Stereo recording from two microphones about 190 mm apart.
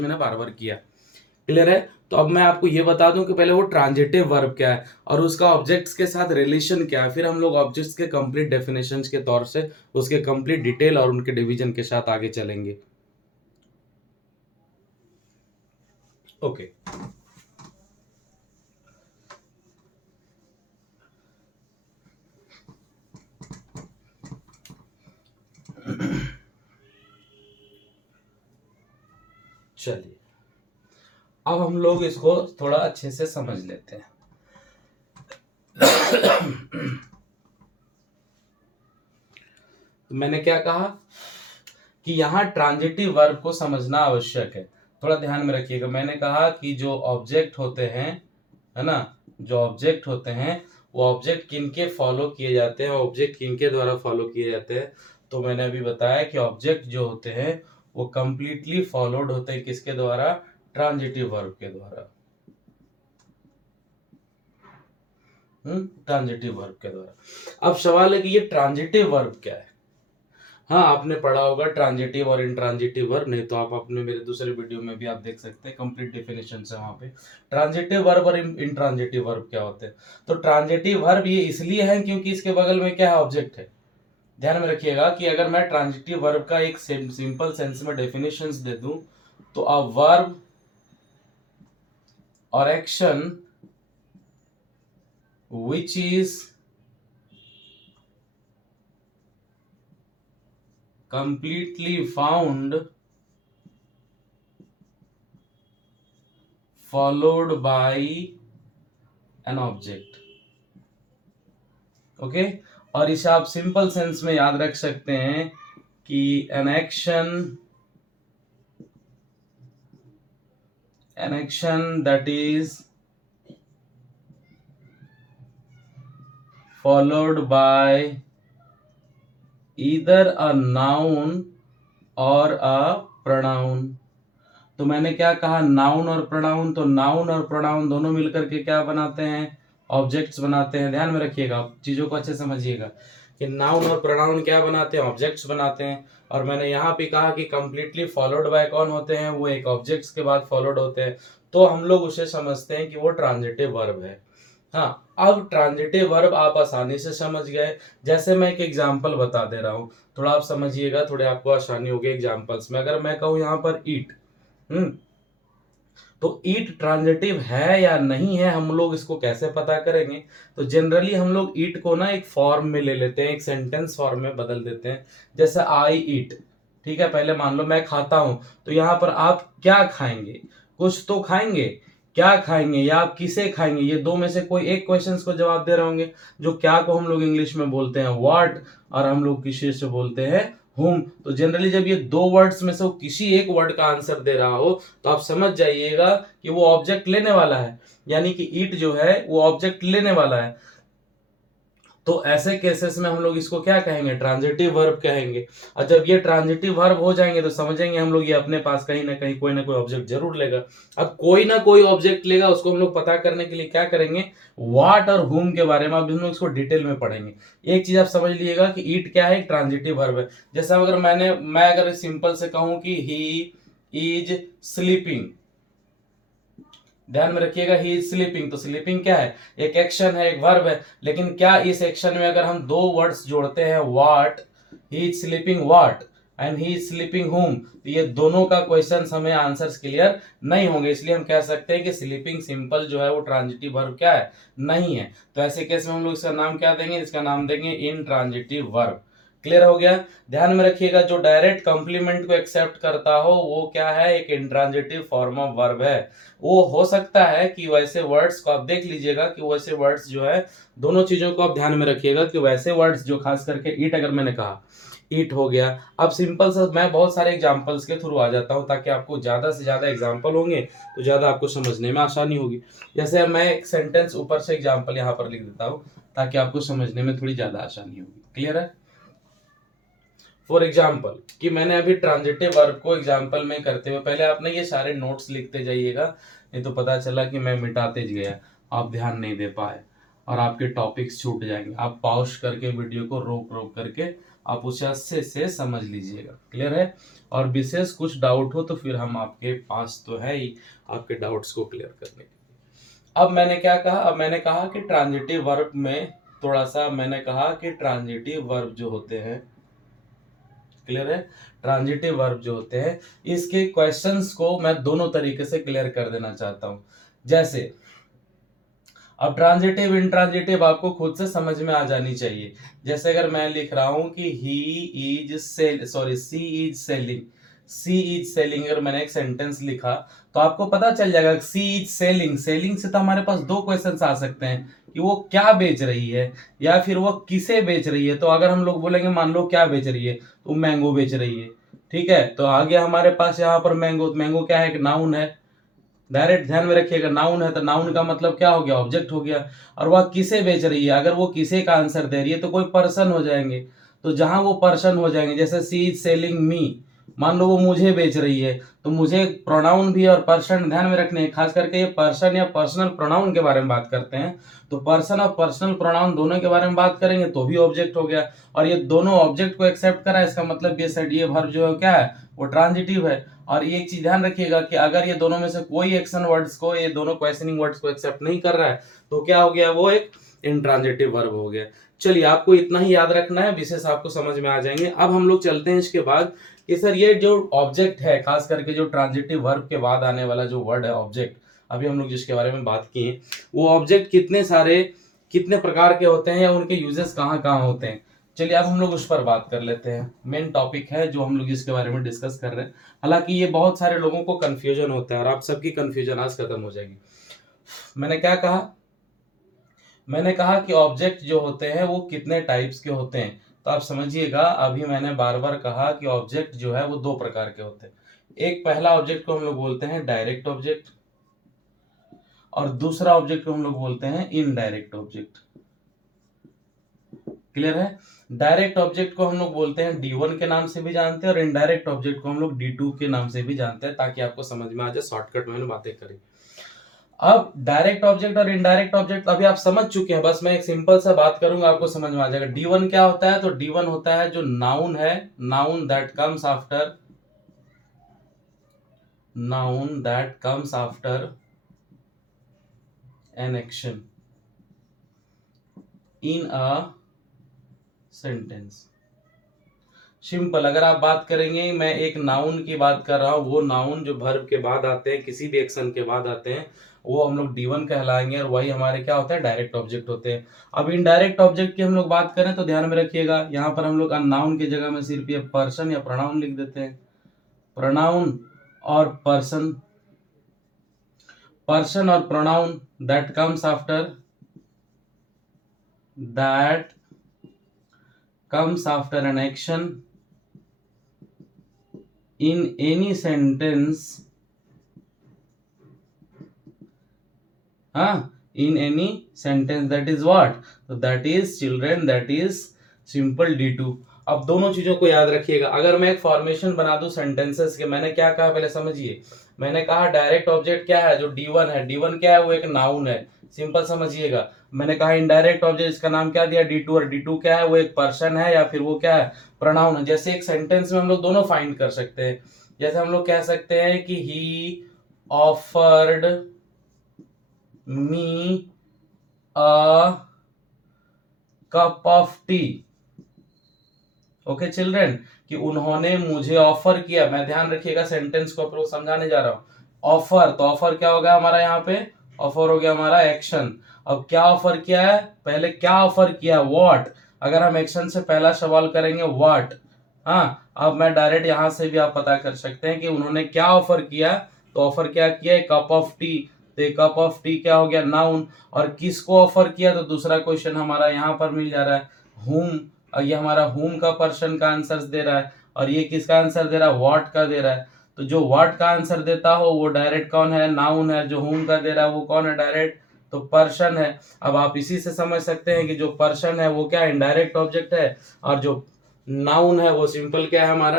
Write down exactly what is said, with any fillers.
मैंने बार बार किया। क्लियर है? तो अब मैं आपको ये बता दूं कि पहले वो ट्रांजिटिव वर्ब क्या है और उसका ऑब्जेक्ट्स के साथ रिलेशन क्या है, फिर हम लोग ऑब्जेक्ट्स के कंप्लीट डेफिनेशंस के तौर से उसके कंप्लीट डिटेल और उनके डिवीजन के साथ आगे चलेंगे। ओके, चलिए अब हम लोग इसको थोड़ा अच्छे से समझ लेते हैं। तो मैंने क्या कहा कि यहां ट्रांजिटिव वर्ब को समझना आवश्यक है, थोड़ा ध्यान में रखिएगा। मैंने कहा कि जो ऑब्जेक्ट होते हैं, है ना, जो ऑब्जेक्ट होते हैं वो ऑब्जेक्ट किनके फॉलो किए जाते हैं, ऑब्जेक्ट किनके द्वारा फॉलो किए जाते हैं। तो मैंने अभी बताया कि ऑब्जेक्ट जो होते हैं वो कंप्लीटली फॉलोड होते हैं किसके द्वारा, ट्रांजिटिव वर्ब के द्वारा, हम्म ट्रांजिटिव वर्ब के द्वारा। अब सवाल है कि ये ट्रांजिटिव वर्ब क्या है। हाँ, आपने पढ़ा होगा ट्रांजिटिव और इंट्रांजिटिव वर्ब, नहीं तो आप अपने मेरे दूसरे वीडियो में भी आप देख सकते हैं, कंप्लीट डेफिनेशन है वहां पे। ट्रांजिटिव वर्ब और इंट्रांजिटिव वर्ब क्या होते हैं। तो ट्रांजिटिव वर्ब ये इसलिए है क्योंकि इसके बगल में क्या है, ऑब्जेक्ट है। ध्यान में रखिएगा कि अगर मैं ट्रांजिटिव वर्ब का एक सिंपल सेंस में डेफिनेशंस दे दूं तो a verb or action which is completely found followed by an object। Okay, और इसे आप सिंपल सेंस में याद रख सकते हैं कि an action an action that is followed by either a noun or a pronoun। तो मैंने क्या कहा, नाउन और प्रोनाउन। तो नाउन और प्रोनाउन दोनों मिलकर के क्या बनाते हैं, ऑब्जेक्ट्स बनाते हैं। ध्यान में रखिएगा, चीजों को अच्छे समझिएगा कि नाउन और प्रोनाउन क्या बनाते हैं, ऑब्जेक्ट्स बनाते हैं। और मैंने यहाँ पे कहा कि कंप्लीटली फॉलोड बाय कौन होते हैं, वो एक ऑब्जेक्ट्स के बाद फॉलोड होते हैं। तो हम लोग उसे समझते हैं कि वो ट्रांजिटिव वर्ब है। हाँ, अब ट्रांजिटिव वर्ब आप आसानी से समझ गए। जैसे मैं एक एग्जांपल बता दे रहा हूँ, थोड़ा आप समझिएगा, थोड़े आपको आसानी होगी एग्जांपल्स में। अगर मैं कहूँ यहाँ पर ईट, हम्म तो ईट ट्रांजिटिव है या नहीं है, हम लोग इसको कैसे पता करेंगे? तो जनरली हम लोग ईट को ना एक फॉर्म में ले लेते हैं, एक सेंटेंस फॉर्म में बदल देते हैं। जैसे आई ईट, ठीक है, पहले मान लो मैं खाता हूं, तो यहाँ पर आप क्या खाएंगे? कुछ तो खाएंगे, क्या खाएंगे या आप किसे खाएंगे? ये दो में से कोई एक क्वेश्चन को जवाब दे रहे होंगे। जो क्या को हम लोग इंग्लिश में बोलते हैं व्हाट, और हम लोग किसी से बोलते हैं whom। तो जनरली जब ये दो वर्ड्स में से किसी एक वर्ड का आंसर दे रहा हो तो आप समझ जाइएगा कि वो ऑब्जेक्ट लेने वाला है, यानी कि ईट जो है वो ऑब्जेक्ट लेने वाला है। तो ऐसे केसेस में हम लोग इसको क्या कहेंगे? ट्रांजिटिव वर्ब कहेंगे। और जब ये ट्रांजिटिव वर्ब हो जाएंगे तो समझेंगे हम लोग ये अपने पास कहीं ना कहीं कोई ना कोई ऑब्जेक्ट जरूर लेगा। अब कोई ना कोई ऑब्जेक्ट लेगा, उसको हम लोग पता करने के लिए क्या करेंगे? व्हाट और हुम के बारे में अब हम लोग इसको डिटेल में पढ़ेंगे। एक चीज आप समझ लीजिएगा कि ईट क्या है? एक ट्रांजिटिव वर्ब है। जैसे अगर मैंने मैं अगर सिंपल से कहूं कि ही इज स्लीपिंग, ध्यान में रखिएगा, ही इज स्लीपिंग, तो स्लीपिंग क्या है? एक एक्शन है, एक वर्ब है। लेकिन क्या इस एक्शन में अगर हम दो वर्ड्स जोड़ते हैं, what, he is sleeping what and he is sleeping हुम, तो ये दोनों का क्वेश्चन हमें आंसर्स क्लियर नहीं होंगे। इसलिए हम कह सकते हैं कि स्लीपिंग सिंपल जो है वो ट्रांजिटिव वर्ब क्या है? नहीं है। तो ऐसे केस में हम लोग इसका नाम क्या देंगे? इसका नाम देंगे इनट्रांजिटिव वर्ब। क्लियर हो गया? ध्यान में रखिएगा, जो डायरेक्ट कॉम्प्लीमेंट को एक्सेप्ट करता हो वो क्या है? एक इंट्रांजिटिव फॉर्म ऑफ वर्ब है। वो हो सकता है कि वैसे वर्ड्स को आप देख लीजिएगा कि वैसे वर्ड्स जो है, दोनों चीजों को आप ध्यान में रखिएगा कि वैसे वर्ड्स जो खास करके ईट, अगर मैंने कहा ईट हो गया। अब सिंपल सा मैं बहुत सारे एग्जांपल्स के थ्रू आ जाता हूं ताकि आपको ज्यादा से ज्यादा एग्जांपल होंगे तो ज्यादा आपको समझने में आसानी होगी। जैसे मैं एक सेंटेंस ऊपर से एग्जांपल यहाँ पर लिख देता हूँ ताकि आपको समझने में थोड़ी ज्यादा आसानी होगी। क्लियर है? फॉर एग्जाम्पल कि मैंने अभी ट्रांजिटिव वर्ब को एग्जाम्पल में करते हुए, पहले आपने ये सारे नोट्स लिखते जाइएगा, नहीं तो पता चला कि मैं मिटाते गया, आप ध्यान नहीं दे पाए और आपके टॉपिक्स छूट जाएंगे। आप पॉज करके वीडियो को रोक रोक करके आप उसे अच्छे से समझ लीजिएगा। क्लियर है? और विशेष कुछ डाउट हो तो फिर हम आपके पास तो है ही आपके डाउट्स को क्लियर करने के लिए। अब मैंने क्या कहा? अब मैंने कहा कि ट्रांजिटिव वर्ब में थोड़ा सा मैंने कहा कि ट्रांजिटिव वर्ब जो होते हैं क्लियर है। ट्रांजिटिव वर्ब जो होते हैं इसके क्वेश्चंस को मैं दोनों तरीके से क्लियर कर देना चाहता हूं। जैसे अब ट्रांजिटिव इंट्रांजिटिव आपको खुद से समझ में आ जानी चाहिए। जैसे अगर मैं लिख रहा हूं कि he is cell sorry C is selling, C is selling, अगर मैंने एक सेंटेंस लिखा तो आपको पता चल जाएगा सी इज सेलिंग। सेलिंग से तो हमारे पास दो क्वेश्चंस आ सकते हैं कि वो क्या बेच रही है या फिर वो किसे बेच रही है। तो अगर हम लोग बोलेंगे मान लो क्या बेच रही है तो मैंगो बेच रही है, ठीक है। तो आगे हमारे पास यहाँ पर मैंगो, मैंगो क्या है, एक नाउन है, डायरेक्ट ध्यान में रखिएगा नाउन है तो नाउन का मतलब क्या हो गया, ऑब्जेक्ट हो गया। और वह किसे बेच रही है, अगर वो किसे का आंसर दे रही है तो कोई पर्सन हो जाएंगे। तो जहां वो पर्सन हो जाएंगे, जैसे सी इज सेलिंग मी, मान लो वो मुझे बेच रही है तो मुझे प्रोनाउन भी और पर्सन ध्यान में रखने हैं। खास करके ये पर्सन या पर्सनल प्रोनाउन के बारे में बात करते हैं तो पर्सन और पर्सनल प्रोनाउन दोनों के बारे में बात करेंगे तो भी ऑब्जेक्ट हो गया। और ये दोनों ऑब्जेक्ट को एक्सेप्ट करा, इसका मतलब ये सेट ये वर्ब जो है क्या है, वो ट्रांजिटिव है। और ये एक चीज ध्यान रखिएगा कि अगर ये दोनों में से कोई एक्शन वर्ड्स को, ये दोनों क्वेश्चनिंग वर्ड्स को एक्सेप्ट नहीं कर रहा है तो क्या हो गया, वो एक इंट्रांजिटिव वर्ब हो गया। चलिए आपको इतना ही याद रखना है, विशेष आपको समझ में आ जाएंगे। अब हम लोग चलते हैं इसके बाद कि सर ये जो ऑब्जेक्ट है, खास करके जो ट्रांजिटिव वर्ब के बाद आने वाला जो वर्ड है ऑब्जेक्ट, अभी हम लोग जिसके बारे में बात की है, वो ऑब्जेक्ट कितने सारे कितने प्रकार के होते हैं या उनके यूजेस कहाँ कहाँ होते हैं। चलिए अब हम लोग उस पर बात कर लेते हैं। मेन टॉपिक है जो हम लोग इसके बारे में डिस्कस कर रहे हैं। हालांकि ये बहुत सारे लोगों को कंफ्यूजन होता है और आप सबकी कंफ्यूजन आज खत्म हो जाएगी। मैंने क्या कहा, मैंने कहा कि ऑब्जेक्ट जो होते हैं वो कितने टाइप्स के होते हैं। तो आप समझिएगा, अभी मैंने बार बार कहा कि ऑब्जेक्ट जो है वो दो प्रकार के होते हैं। एक पहला ऑब्जेक्ट को हम लोग बोलते हैं डायरेक्ट ऑब्जेक्ट और दूसरा ऑब्जेक्ट को हम लोग बोलते हैं इनडायरेक्ट ऑब्जेक्ट। क्लियर है। डायरेक्ट ऑब्जेक्ट को हम लोग बोलते हैं डी वन के नाम से भी जानते हैं और इनडायरेक्ट ऑब्जेक्ट को हम लोग डी टू के नाम से भी जानते हैं, ताकि आपको समझ में आ जाए, शॉर्टकट में बातें करें। अब डायरेक्ट ऑब्जेक्ट और इनडायरेक्ट ऑब्जेक्ट अभी आप समझ चुके हैं, बस मैं एक सिंपल सा बात करूंगा, आपको समझ में आ जाएगा। डी वन क्या होता है, तो डी वन होता है जो नाउन है, noun that comes after noun that comes after an action in a sentence. Simple, अगर आप बात करेंगे, मैं एक नाउन की बात कर रहा हूं, वो नाउन जो वर्ब के बाद आते हैं, किसी भी एक्शन के बाद आते हैं, वो हम लोग डी वन कहलाएंगे और वही हमारे क्या होता है, डायरेक्ट ऑब्जेक्ट होते हैं। अब इनडायरेक्ट ऑब्जेक्ट की हम लोग बात करें तो ध्यान में रखिएगा, यहाँ पर हम लोग नाउन की जगह में सिर्फ ये पर्सन या प्रोनाउन लिख देते हैं। प्रोनाउन और पर्सन, पर्सन और pronoun that comes after that comes after an action in any sentence, हाँ, in any sentence, that is what, so that is children, that is simple D to. अब दोनों चीजों को याद रखिएगा। अगर मैं एक फॉर्मेशन बना दूं सेंटेंसेस के, मैंने क्या कहा पहले समझिए। मैंने कहा डायरेक्ट ऑब्जेक्ट क्या है, जो डी वन है, डी वन क्या है, वो एक नाउन है, सिंपल समझिएगा। मैंने कहा इनडायरेक्ट ऑब्जेक्ट, इसका नाम क्या दिया, डी टू, और डी टू क्या है, वो एक पर्सन है या फिर वो क्या है, प्रोनाउन है। जैसे एक सेंटेंस में हम लोग दोनों फाइंड कर सकते हैं। जैसे हम लोग कह सकते हैं कि ही offered me a cup of T, okay children, कि उन्होंने मुझे ऑफर किया। मैं ध्यान रखिएगा, सेंटेंस को आपको समझाने जा रहा हूं। ऑफर, तो ऑफर क्या होगा हमारा, यहाँ पे ऑफर हो गया हमारा एक्शन। अब क्या ऑफर किया है, पहले क्या ऑफर किया, व्हाट। अगर हम एक्शन से पहला सवाल करेंगे व्हाट, हाँ, अब मैं डायरेक्ट यहां से भी आप पता कर सकते हैं कि उन्होंने क्या ऑफर किया, तो ऑफर क्या किया, कप ऑफ टी, तो कप ऑफ टी क्या हो गया, नाउन। और किसको ऑफर किया, तो दूसरा क्वेश्चन हमारा यहाँ पर मिल जा रहा है, हुम, और ये हमारा हुम का पर्सन का आंसर दे रहा है, और ये किसका आंसर दे रहा है, व्हाट का दे रहा है। तो जो व्हाट का आंसर देता हो वो डायरेक्ट कौन है, नाउन है। जो हुम का दे रहा है वो कौन है, डायरेक्ट, तो पर्सन है। अब आप इसी से समझ सकते हैं कि जो पर्सन है वो क्या, इनडायरेक्ट ऑब्जेक्ट है, और जो नाउन है वो सिंपल क्या है हमारा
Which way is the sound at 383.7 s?
35° left (ahead or behind).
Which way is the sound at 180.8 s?
5° left (ahead or behind).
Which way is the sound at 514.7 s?
10° left (ahead or behind).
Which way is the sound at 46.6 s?
15° left (ahead or behind).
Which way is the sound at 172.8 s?
30° left (ahead or behind).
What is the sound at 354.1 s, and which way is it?
Speech, 5° left (ahead or behind).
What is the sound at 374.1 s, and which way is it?
Speech, 15° left (ahead or behind).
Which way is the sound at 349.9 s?
Centre (ahead or behind).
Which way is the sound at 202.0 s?
15° left (ahead or behind).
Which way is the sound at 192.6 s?
15° left (ahead or behind).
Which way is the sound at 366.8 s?
Centre (ahead or behind).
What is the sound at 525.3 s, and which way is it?
Speech, 20° left (ahead or behind).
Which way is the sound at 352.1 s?
Centre (ahead or behind).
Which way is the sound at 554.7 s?
15° left (ahead or behind).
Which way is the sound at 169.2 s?
30° left (ahead or behind).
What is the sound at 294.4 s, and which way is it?
Speech, 25° left (ahead or behind).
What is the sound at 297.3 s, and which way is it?
Speech, centre (ahead or behind).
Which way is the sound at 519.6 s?
15° left (ahead or behind).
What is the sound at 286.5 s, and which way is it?
Speech, 20° left (ahead or behind).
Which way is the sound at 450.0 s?
20° left (ahead or behind).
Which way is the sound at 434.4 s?
40° left (ahead or behind).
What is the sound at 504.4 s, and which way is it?
A man's voice, 40° left (ahead or behind).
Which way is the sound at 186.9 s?
Centre (ahead or behind).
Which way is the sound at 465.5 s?
50° left (ahead or behind).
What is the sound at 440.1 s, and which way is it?
Speech, 35° left (ahead or behind).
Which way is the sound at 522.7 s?
20° left (ahead or behind).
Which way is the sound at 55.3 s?
30° left (ahead or behind).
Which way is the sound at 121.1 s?
5° left (ahead or behind).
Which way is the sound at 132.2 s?
Centre (ahead or behind).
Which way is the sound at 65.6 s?
20° left (ahead or behind).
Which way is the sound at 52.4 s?
35° left (ahead or behind).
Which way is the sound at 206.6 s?
15° left (ahead or behind).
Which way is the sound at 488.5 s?
Centre (ahead or behind).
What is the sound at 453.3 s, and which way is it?
Speech, 20° left (ahead or behind).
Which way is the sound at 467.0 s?
25° left (ahead or behind).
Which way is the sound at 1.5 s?
45° left (ahead or behind).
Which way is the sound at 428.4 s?
20° left (ahead or behind).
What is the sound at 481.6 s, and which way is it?
Speech, centre (ahead or behind).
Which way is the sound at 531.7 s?
15° left (ahead or behind).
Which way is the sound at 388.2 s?
15° left (ahead or behind).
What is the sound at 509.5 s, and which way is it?
Speech, 25° left (ahead or behind).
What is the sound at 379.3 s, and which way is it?
Speech, 40° left (ahead or behind).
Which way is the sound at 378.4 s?
30° left (ahead or behind).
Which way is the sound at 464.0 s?
40° left (ahead or behind).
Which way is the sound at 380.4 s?
55° left (ahead or behind).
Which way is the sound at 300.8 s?
50° left (ahead or behind).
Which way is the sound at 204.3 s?
35° left (ahead or behind).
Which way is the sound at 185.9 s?
15° left (ahead or behind).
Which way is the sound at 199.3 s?
15° left (ahead or behind).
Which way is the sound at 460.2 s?
20° left (ahead or behind).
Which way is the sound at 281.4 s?
40° left (ahead or behind).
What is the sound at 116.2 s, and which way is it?
Speech, 10° left (ahead or behind).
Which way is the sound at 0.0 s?
60° left (ahead or behind).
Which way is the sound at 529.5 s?
15° left (ahead or behind).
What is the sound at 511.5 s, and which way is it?
Speech, 35° left (ahead or behind).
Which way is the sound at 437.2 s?
20° left (ahead or behind).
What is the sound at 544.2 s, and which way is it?
Speech, 15° left (ahead or behind).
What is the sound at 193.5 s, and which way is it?
Speech, 40° left (ahead or behind).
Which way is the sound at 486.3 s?
Centre (ahead or behind).